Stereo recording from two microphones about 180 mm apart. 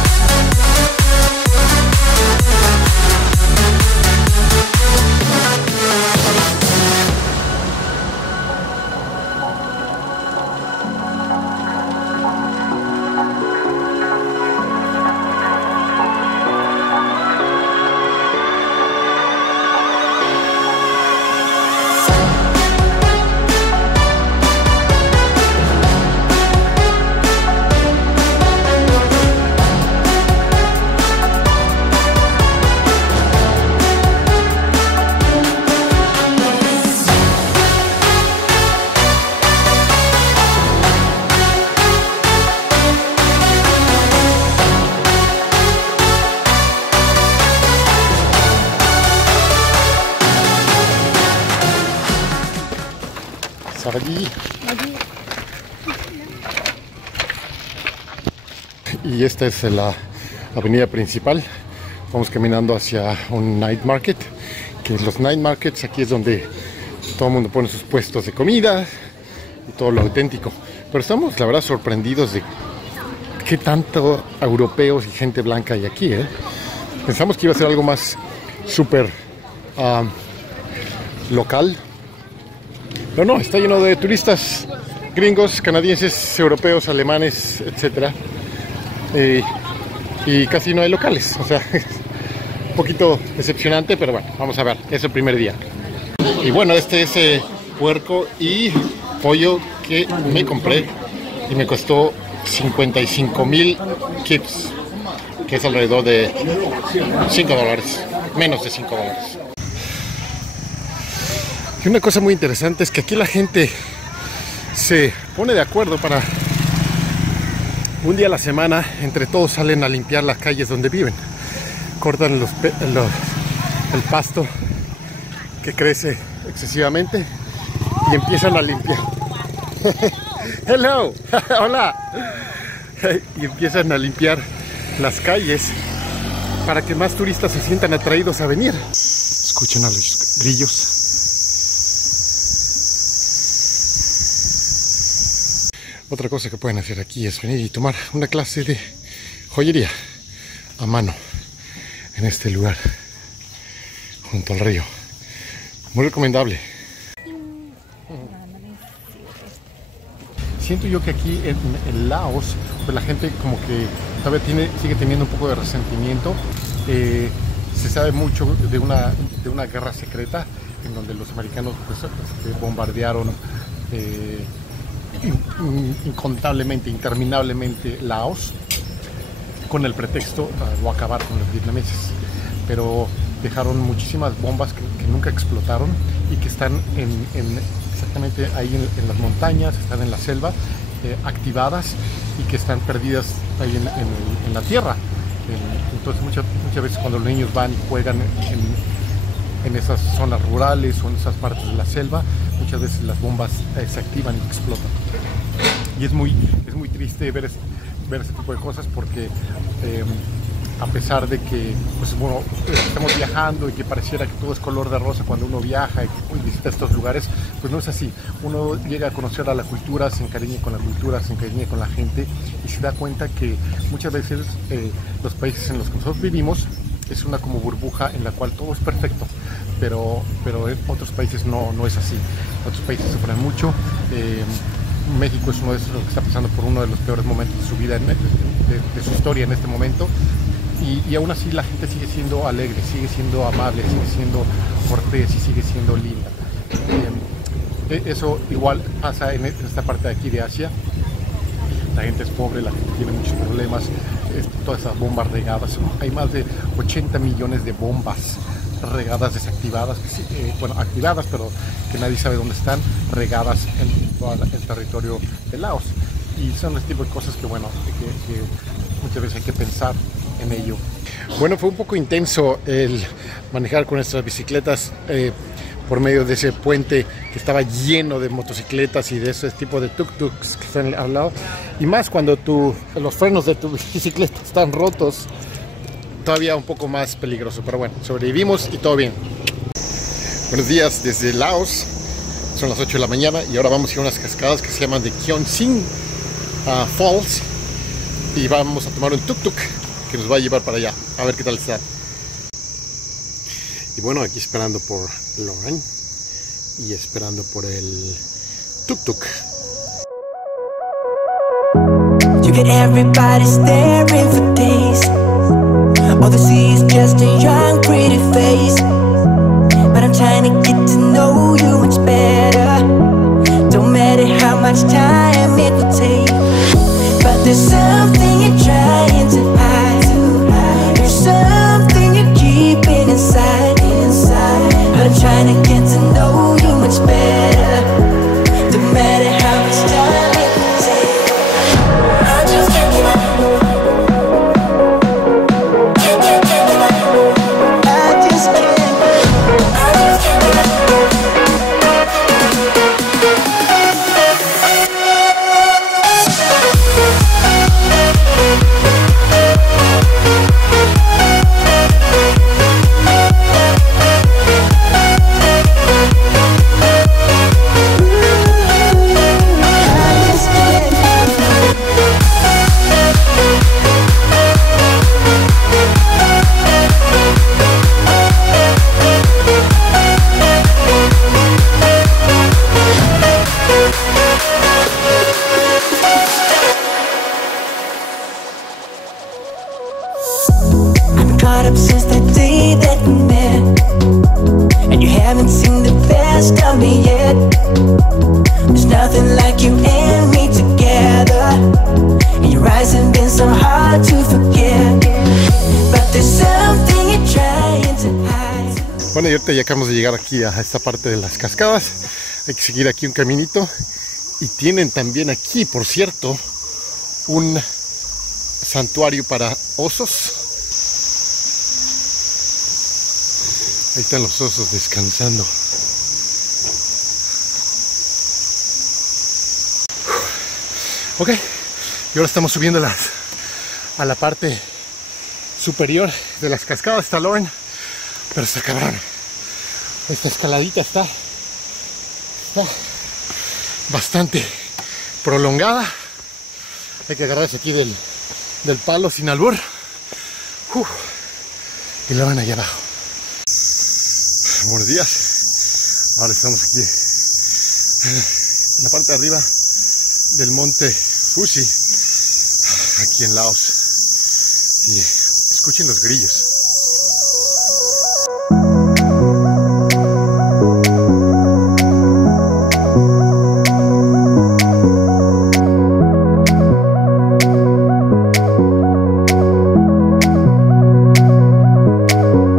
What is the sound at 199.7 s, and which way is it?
Speech, 10° left (ahead or behind).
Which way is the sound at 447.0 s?
20° right (ahead or behind).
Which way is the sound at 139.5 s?
Centre (ahead or behind).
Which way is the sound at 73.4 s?
10° left (ahead or behind).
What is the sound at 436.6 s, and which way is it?
Speech, 10° left (ahead or behind).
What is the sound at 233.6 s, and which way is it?
Speech, 5° left (ahead or behind).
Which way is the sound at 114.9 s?
5° left (ahead or behind).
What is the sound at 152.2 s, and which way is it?
Speech, 5° left (ahead or behind).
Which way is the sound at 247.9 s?
5° left (ahead or behind).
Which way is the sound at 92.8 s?
15° left (ahead or behind).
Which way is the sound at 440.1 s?
25° right (ahead or behind).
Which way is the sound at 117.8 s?
10° left (ahead or behind).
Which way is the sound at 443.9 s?
Centre (ahead or behind).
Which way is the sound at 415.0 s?
5° right (ahead or behind).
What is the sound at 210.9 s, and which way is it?
Speech, 5° left (ahead or behind).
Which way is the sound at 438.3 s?
5° right (ahead or behind).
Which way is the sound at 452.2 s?
20° left (ahead or behind).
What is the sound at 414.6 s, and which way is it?
Cricket, 5° left (ahead or behind).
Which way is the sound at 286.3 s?
Centre (ahead or behind).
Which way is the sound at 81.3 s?
15° left (ahead or behind).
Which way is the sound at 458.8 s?
15° right (ahead or behind).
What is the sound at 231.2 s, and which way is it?
Speech, 10° left (ahead or behind).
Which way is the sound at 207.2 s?
5° left (ahead or behind).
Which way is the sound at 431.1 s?
5° left (ahead or behind).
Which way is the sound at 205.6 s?
70° right (ahead or behind).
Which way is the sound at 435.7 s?
35° left (ahead or behind).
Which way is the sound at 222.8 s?
5° left (ahead or behind).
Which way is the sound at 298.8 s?
Centre (ahead or behind).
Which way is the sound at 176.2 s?
Centre (ahead or behind).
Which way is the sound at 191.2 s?
5° left (ahead or behind).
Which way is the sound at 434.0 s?
20° left (ahead or behind).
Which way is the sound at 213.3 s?
5° left (ahead or behind).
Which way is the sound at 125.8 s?
15° left (ahead or behind).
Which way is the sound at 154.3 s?
5° left (ahead or behind).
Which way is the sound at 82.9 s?
10° left (ahead or behind).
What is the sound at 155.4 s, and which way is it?
Cricket, 5° left (ahead or behind).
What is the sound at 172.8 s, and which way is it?
Speech, 5° left (ahead or behind).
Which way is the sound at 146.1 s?
Centre (ahead or behind).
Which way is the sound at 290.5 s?
Centre (ahead or behind).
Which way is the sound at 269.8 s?
5° left (ahead or behind).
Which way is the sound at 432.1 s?
Centre (ahead or behind).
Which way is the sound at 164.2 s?
5° left (ahead or behind).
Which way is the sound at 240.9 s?
5° left (ahead or behind).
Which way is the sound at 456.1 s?
10° left (ahead or behind).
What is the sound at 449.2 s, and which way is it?
Speech, 5° right (ahead or behind).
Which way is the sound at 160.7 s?
5° left (ahead or behind).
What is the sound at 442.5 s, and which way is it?
Speech, 35° right (ahead or behind).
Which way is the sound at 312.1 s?
Centre (ahead or behind).